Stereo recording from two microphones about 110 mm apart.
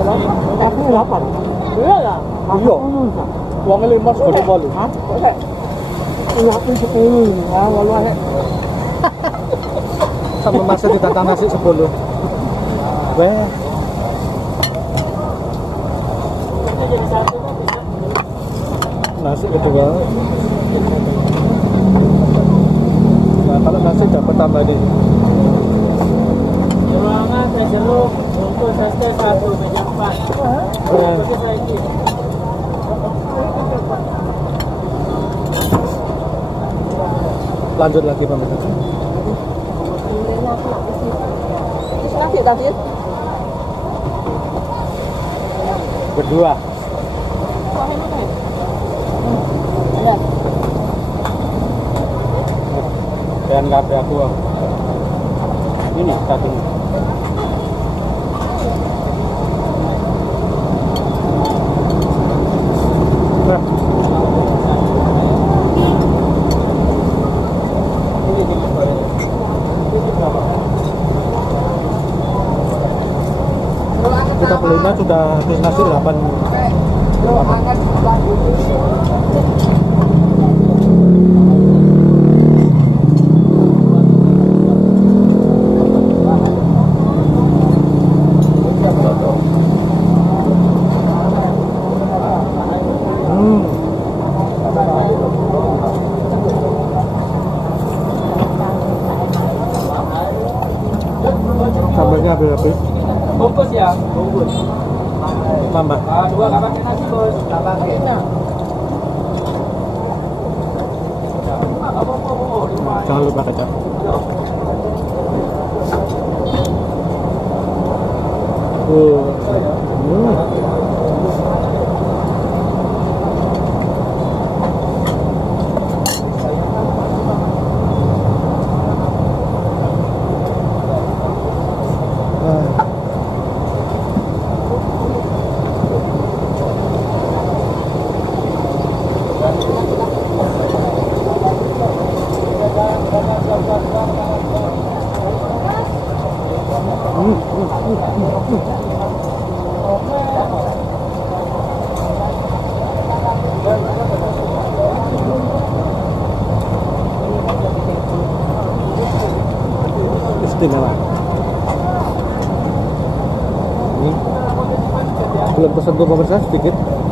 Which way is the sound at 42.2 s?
40° right (ahead or behind).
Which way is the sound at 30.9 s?
45° right (ahead or behind).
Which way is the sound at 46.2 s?
40° right (ahead or behind).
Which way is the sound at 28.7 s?
45° right (ahead or behind).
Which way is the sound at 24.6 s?
45° right (ahead or behind).